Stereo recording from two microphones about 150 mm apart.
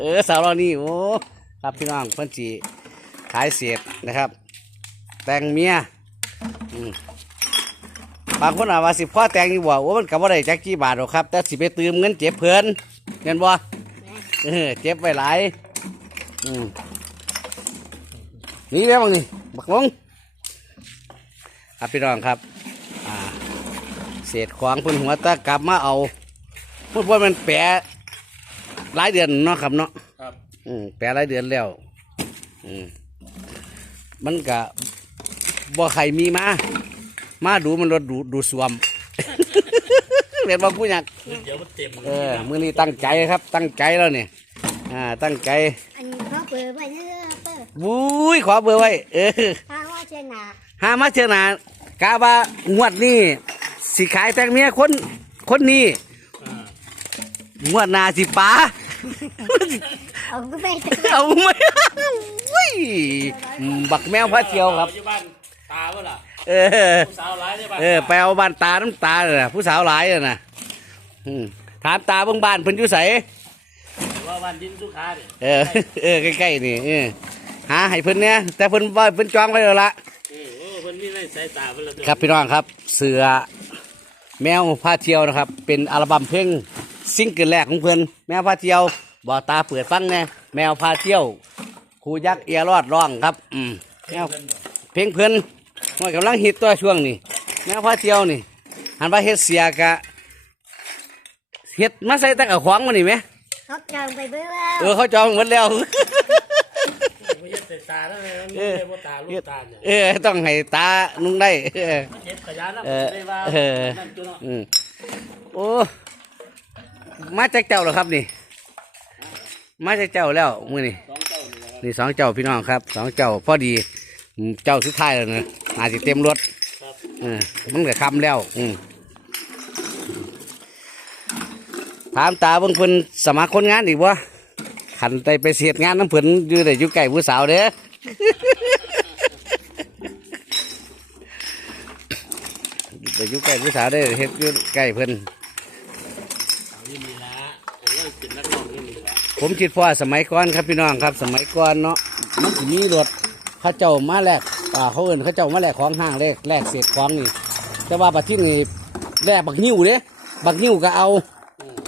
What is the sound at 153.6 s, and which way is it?
Speech, 35° right (ahead or behind).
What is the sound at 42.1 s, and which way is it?
Speech, 10° left (ahead or behind).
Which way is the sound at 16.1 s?
30° left (ahead or behind).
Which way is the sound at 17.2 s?
Centre (ahead or behind).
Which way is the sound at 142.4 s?
30° left (ahead or behind).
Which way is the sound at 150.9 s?
20° right (ahead or behind).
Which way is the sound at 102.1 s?
10° right (ahead or behind).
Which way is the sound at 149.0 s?
10° right (ahead or behind).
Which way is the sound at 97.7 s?
Centre (ahead or behind).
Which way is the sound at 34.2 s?
5° right (ahead or behind).